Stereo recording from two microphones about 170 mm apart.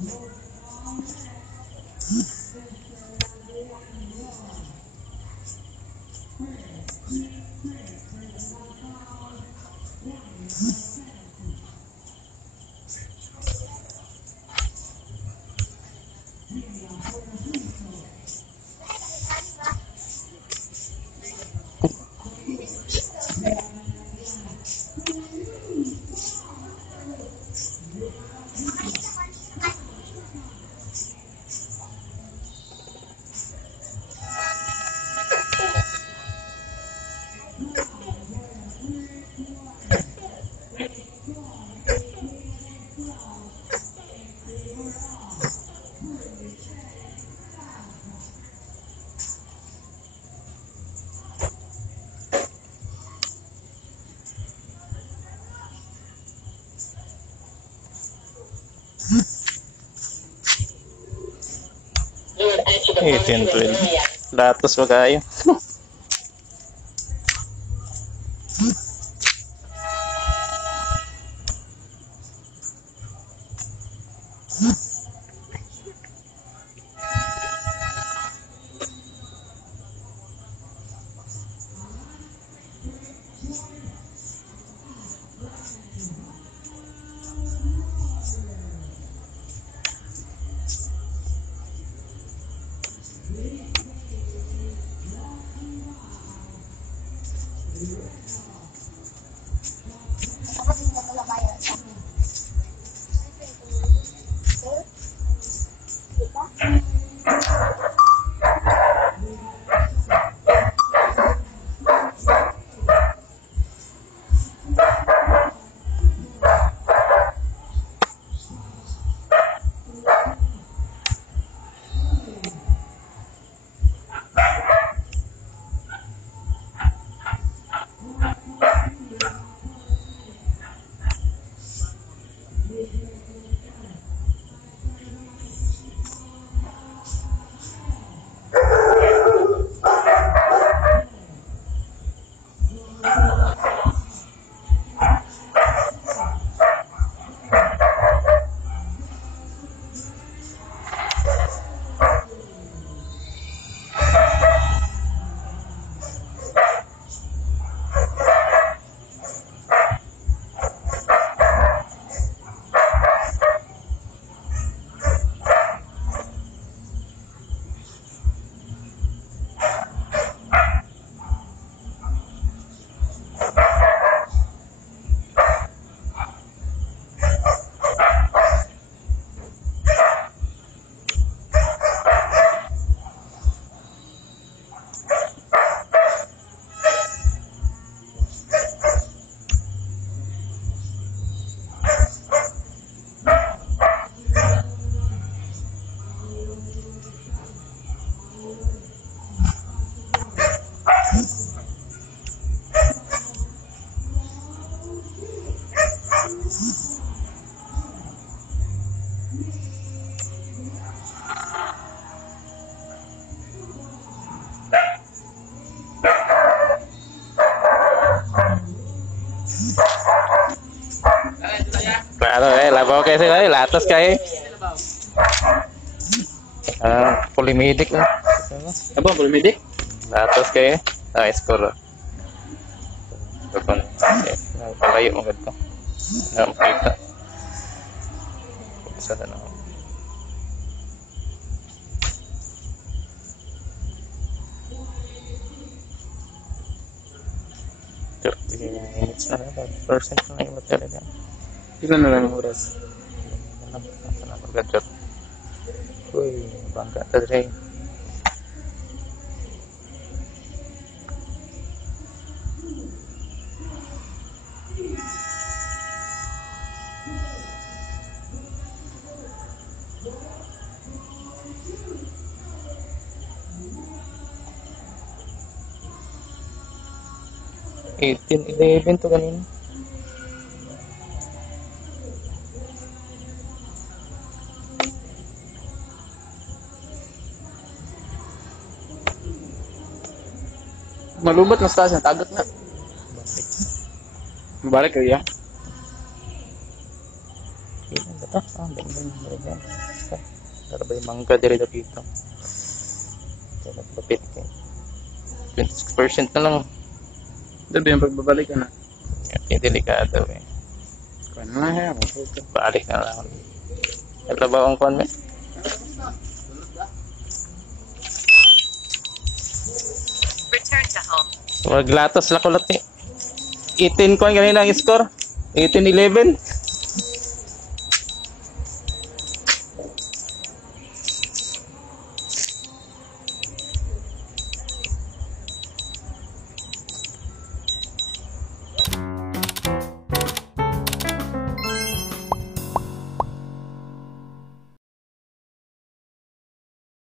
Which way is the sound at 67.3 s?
Centre (ahead or behind).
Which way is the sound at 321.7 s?
Centre (ahead or behind).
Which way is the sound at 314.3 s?
Centre (ahead or behind).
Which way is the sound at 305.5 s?
5° left (ahead or behind).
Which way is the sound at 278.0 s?
5° left (ahead or behind).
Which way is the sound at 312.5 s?
Centre (ahead or behind).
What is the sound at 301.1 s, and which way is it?
Speech, centre (ahead or behind).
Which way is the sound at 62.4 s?
20° right (ahead or behind).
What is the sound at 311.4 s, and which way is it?
Speech, 25° right (ahead or behind).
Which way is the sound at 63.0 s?
5° left (ahead or behind).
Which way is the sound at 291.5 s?
30° right (ahead or behind).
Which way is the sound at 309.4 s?
10° left (ahead or behind).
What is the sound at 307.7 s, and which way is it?
Speech, 25° right (ahead or behind).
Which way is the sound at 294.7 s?
30° right (ahead or behind).